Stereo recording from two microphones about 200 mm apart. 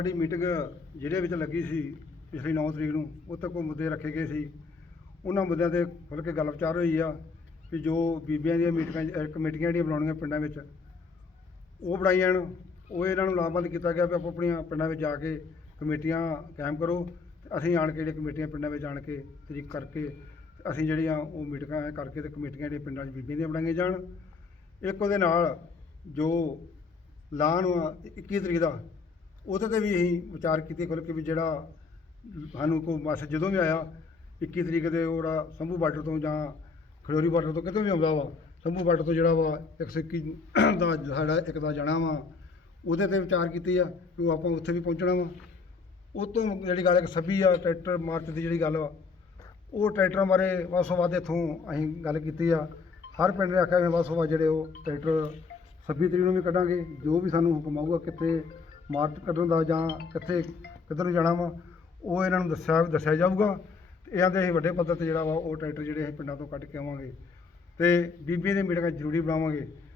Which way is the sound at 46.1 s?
35° left (ahead or behind).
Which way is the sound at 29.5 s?
15° left (ahead or behind).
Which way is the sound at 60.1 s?
20° right (ahead or behind).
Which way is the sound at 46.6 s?
25° left (ahead or behind).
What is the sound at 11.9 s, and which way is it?
A man's voice, 10° left (ahead or behind).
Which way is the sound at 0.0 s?
20° left (ahead or behind).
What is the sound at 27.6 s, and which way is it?
A man's voice, 15° left (ahead or behind).